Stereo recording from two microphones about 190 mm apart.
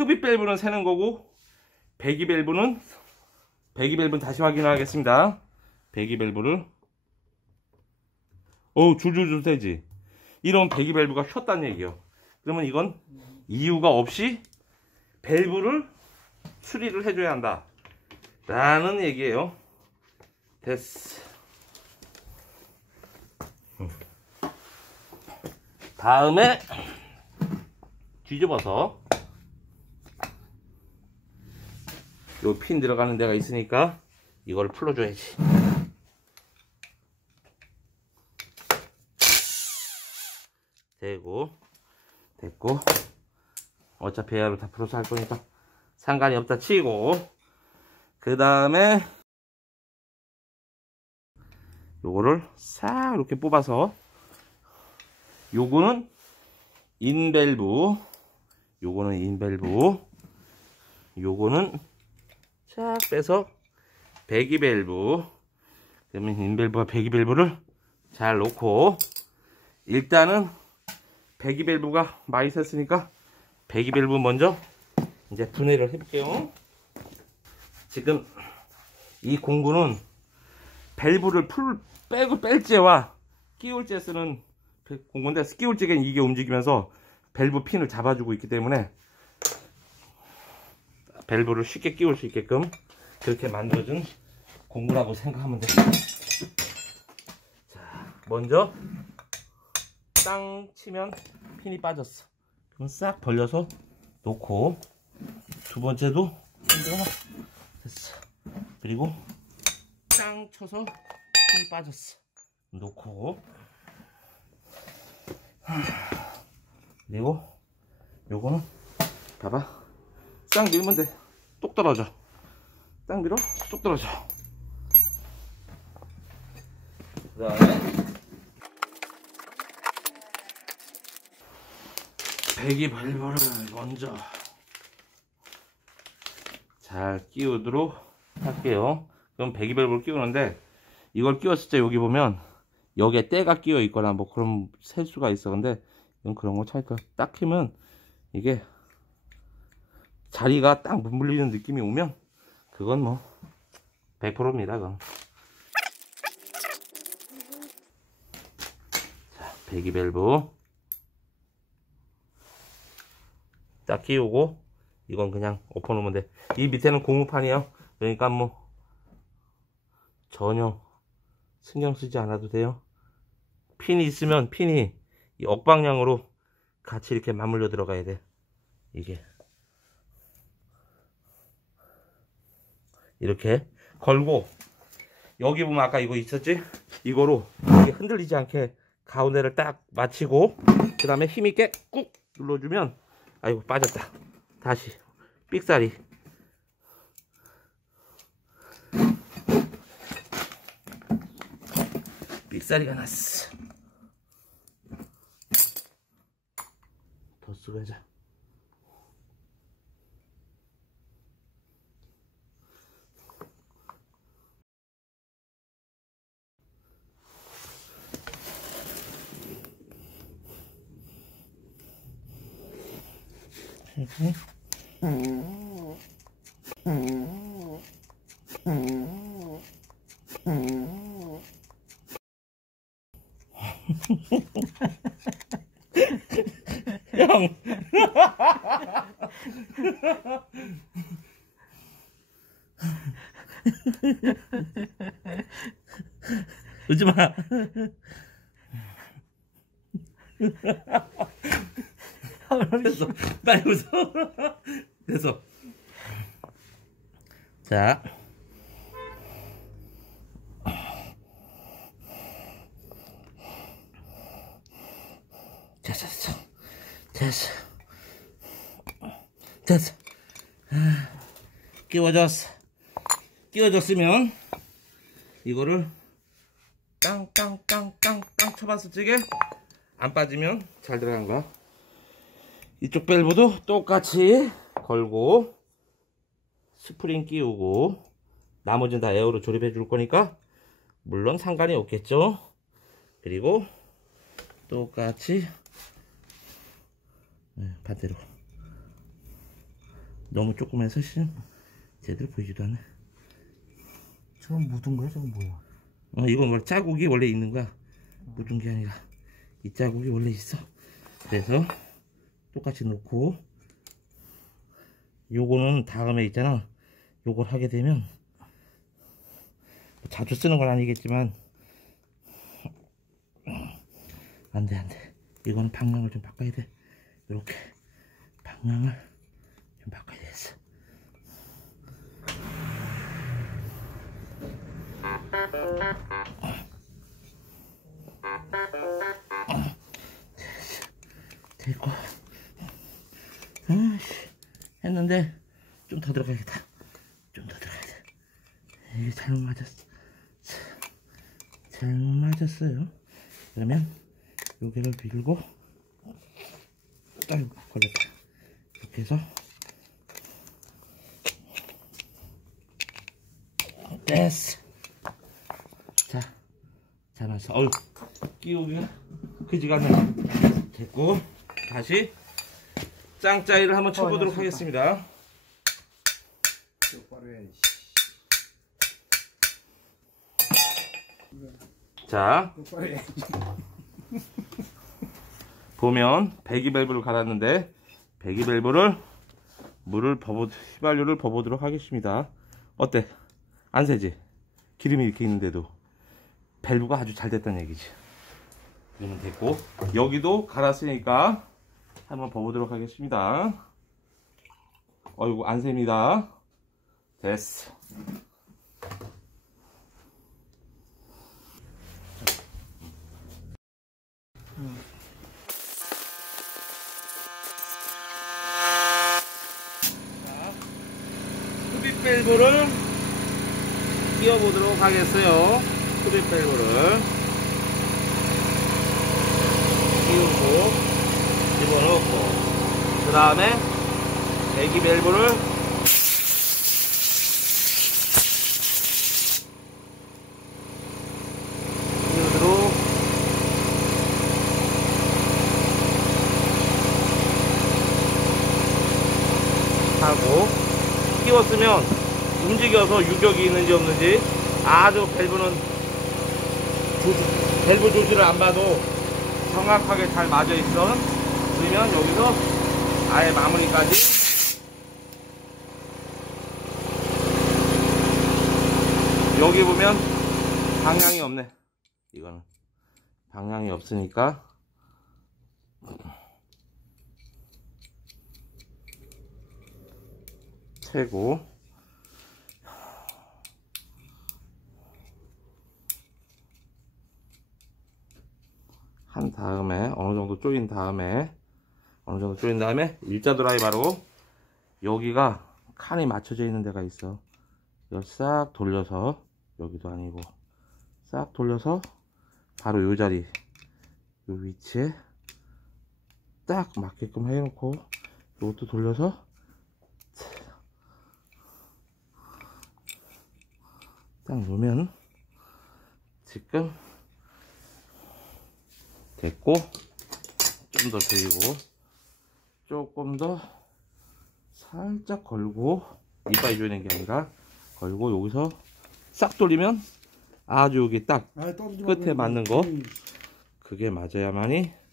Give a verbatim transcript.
흡입 밸브는 새는 거고 배기 밸브는 배기 밸브는 다시 확인하겠습니다. 배기 밸브를 어우 줄줄줄 새지. 이런 배기 밸브가 켰다는 얘기예요. 그러면 이건 이유가 없이 밸브를 수리를 해줘야 한다 라는 얘기예요. 됐어. 다음에 뒤집어서 요 핀 들어가는 데가 있으니까 이걸 풀어줘야지. 되고 됐고 어차피 에어로 다 풀어서 할 거니까 상관이 없다 치고, 그 다음에 요거를 싹 이렇게 뽑아서 요거는 인밸브, 요거는 인밸브, 요거는 쫙 빼서 배기밸브. 그러면 인밸브와 배기밸브를 잘 놓고, 일단은 배기밸브가 많이 샜으니까 배기밸브 먼저 이제 분해를 해볼게요. 지금 이 공구는 밸브를 풀 빼고 뺄 때와 끼울 때 쓰는 공구인데, 끼울 때는 이게 움직이면서 밸브 핀을 잡아주고 있기 때문에 밸브를 쉽게 끼울 수 있게끔 그렇게 만들어준 공구라고 생각하면 돼. 자, 먼저 땅 치면 핀이 빠졌어. 그럼 싹 벌려서 놓고, 두 번째도 됐어. 그리고 땅 쳐서 핀이 빠졌어. 놓고, 그리고 요거는 봐봐, 싹 밀면 돼. 똑 떨어져. 딱 밀어, 똑 떨어져. 그 다음에 배기 밸브를 먼저 잘 끼우도록 할게요. 그럼 배기 밸브를 끼우는데, 이걸 끼웠을 때 여기 보면 여기에 때가 끼어 있거나 뭐 그런 셀 수가 있어. 근데 이건 그런 거 차니까 딱 키면 이게 자리가 딱 물리는 느낌이 오면 그건 뭐 백 퍼센트입니다. 그건. 자, 배기 밸브 딱 끼우고, 이건 그냥 엎어 놓으면 돼. 이 밑에는 고무판이에요. 그러니까 뭐 전혀 신경 쓰지 않아도 돼요. 핀이 있으면 핀이 이 억방향으로 같이 이렇게 맞물려 들어가야 돼. 이게 이렇게 걸고, 여기 보면 아까 이거 있었지? 이거로 이게 흔들리지 않게 가운데를 딱 맞추고, 그 다음에 힘있게 꾹 눌러주면, 아이고 빠졌다. 다시 삑사리. 삑사리가 났어. 더 쓰고 하자. 이렇게. 형. 웃지 마. 됐어. 빨리 웃어. 됐어. 자. 됐어. 됐어. 됐어. 끼워졌어. 끼워졌으면 이거를 땅땅땅땅땅 쳐봤을 적에 안 빠지면 잘 들어간 거야. 이쪽 밸브도 똑같이 걸고, 스프링 끼우고 나머지는 다 에어로 조립해 줄 거니까 물론 상관이 없겠죠. 그리고 똑같이 반대로 너무 조그만해서 제대로 보이지도 않네. 저건 묻은 거야? 저건 뭐야? 어, 이건 원래 자국이 원래 있는 거야. 묻은 게 아니라 이 자국이 원래 있어. 그래서 똑같이 놓고 요거는 다음에 있잖아. 요걸 하게 되면 자주 쓰는 건 아니겠지만 안돼 안돼 이거는 방향을 좀 바꿔야 돼. 이렇게 방향을 좀 바꿔야 되겠어. 됐고 했는데 좀 더 들어가야겠다. 좀 더 들어가야 돼. 이게 잘못 맞았어. 잘못 맞았어요. 그러면 여기를 밀고 아이고 걸렸다. 이렇게 해서 됐어. 자 잘했어. 어우 끼우기가 그지가 않네. 됐고 다시 짱짜이를 한번 쳐보도록 어, 하겠습니다. 자 보면 배기 밸브를 갈았는데 배기 밸브를 물을 버보 휘발유를 버보도록 하겠습니다. 어때? 안 새지? 기름이 이렇게 있는데도 밸브가 아주 잘 됐다는 얘기지. 이러면 됐고 여기도 갈았으니까 한번 버보도록 하겠습니다. 어이구 안 셉니다. 됐어. 음. 자, 흡입 밸브를 끼워보도록 하겠어요. 흡입 밸브를 끼우고 집어넣고 그 다음에 배기 밸브를 끼우도록 하고 끼웠으면 움직여서 유격이 있는지 없는지 아주 밸브는 조수, 밸브 조수를 안 봐도 정확하게 잘 맞아 있어. 그러면 여기서 아예 마무리까지 여기 보면 방향이 없네. 이거는 방향이 없으니까 채고 한 다음에 어느 정도 조인 다음에 어느 정도 조인 다음에 일자 드라이버로 여기가 칸이 맞춰져 있는 데가 있어. 이걸 싹 돌려서 여기도 아니고 싹 돌려서 바로 요 자리 요 위치에 딱 맞게끔 해놓고 이것도 돌려서 딱 놓으면 지금 됐고 좀 더 들이고 조금 더 살짝 걸고 이빨이 조이는 게 아니라 걸고 여기서 싹 돌리면 아주 여기 딱 끝에 맞는 거 그게 맞아야만이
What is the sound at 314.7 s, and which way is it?
Speech, 45° left (ahead or behind).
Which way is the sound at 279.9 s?
60° left (ahead or behind).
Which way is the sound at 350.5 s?
60° left (ahead or behind).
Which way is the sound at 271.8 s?
40° left (ahead or behind).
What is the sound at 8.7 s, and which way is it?
A man's voice, 50° left (ahead or behind).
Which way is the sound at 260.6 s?
35° left (ahead or behind).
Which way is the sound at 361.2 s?
50° left (ahead or behind).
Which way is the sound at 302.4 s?
55° left (ahead or behind).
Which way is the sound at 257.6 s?
50° left (ahead or behind).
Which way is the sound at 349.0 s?
60° left (ahead or behind).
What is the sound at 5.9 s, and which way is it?
Speech, 45° left (ahead or behind).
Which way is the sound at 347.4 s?
60° left (ahead or behind).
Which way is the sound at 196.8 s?
5° right (ahead or behind).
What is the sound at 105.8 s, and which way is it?
Speech, 35° left (ahead or behind).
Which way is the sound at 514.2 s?
25° left (ahead or behind).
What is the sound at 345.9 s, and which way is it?
Speech, 50° left (ahead or behind).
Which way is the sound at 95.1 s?
15° right (ahead or behind).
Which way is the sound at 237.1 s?
40° left (ahead or behind).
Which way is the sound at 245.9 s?
50° left (ahead or behind).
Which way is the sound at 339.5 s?
45° left (ahead or behind).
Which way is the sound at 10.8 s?
20° left (ahead or behind).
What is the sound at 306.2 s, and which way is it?
Speech, 55° left (ahead or behind).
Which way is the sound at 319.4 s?
35° left (ahead or behind).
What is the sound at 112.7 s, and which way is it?
Speech, 35° left (ahead or behind).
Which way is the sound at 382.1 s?
Centre (ahead or behind).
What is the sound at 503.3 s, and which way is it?
Computer keyboard, 5° right (ahead or behind).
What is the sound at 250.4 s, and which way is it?
Snicker, 40° left (ahead or behind).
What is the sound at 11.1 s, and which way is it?
Speech, 10° right (ahead or behind).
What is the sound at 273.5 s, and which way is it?
Speech, 45° left (ahead or behind).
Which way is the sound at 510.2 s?
20° left (ahead or behind).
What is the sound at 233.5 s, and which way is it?
Wheeze, 40° left (ahead or behind).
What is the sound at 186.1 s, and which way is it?
Speech, centre (ahead or behind).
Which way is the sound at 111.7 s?
55° left (ahead or behind).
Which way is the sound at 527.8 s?
25° left (ahead or behind).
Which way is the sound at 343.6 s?
55° left (ahead or behind).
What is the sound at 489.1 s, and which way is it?
Speech, 20° left (ahead or behind).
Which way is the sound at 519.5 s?
30° right (ahead or behind).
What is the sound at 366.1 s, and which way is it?
Speech, 65° left (ahead or behind).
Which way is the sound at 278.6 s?
65° left (ahead or behind).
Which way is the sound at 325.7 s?
55° left (ahead or behind).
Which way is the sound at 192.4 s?
15° left (ahead or behind).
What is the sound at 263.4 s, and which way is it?
Snort, 35° left (ahead or behind).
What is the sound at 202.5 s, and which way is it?
Speech, 60° left (ahead or behind).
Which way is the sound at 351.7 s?
60° left (ahead or behind).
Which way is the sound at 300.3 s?
55° left (ahead or behind).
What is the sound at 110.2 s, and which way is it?
Cutlery, 60° left (ahead or behind).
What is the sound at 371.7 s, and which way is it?
Speech, 60° left (ahead or behind).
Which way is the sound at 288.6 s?
30° left (ahead or behind).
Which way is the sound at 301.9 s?
55° left (ahead or behind).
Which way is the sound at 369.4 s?
60° left (ahead or behind).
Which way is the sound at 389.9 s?
5° right (ahead or behind).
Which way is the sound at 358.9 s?
55° left (ahead or behind).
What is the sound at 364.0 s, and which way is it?
Speech, 50° left (ahead or behind).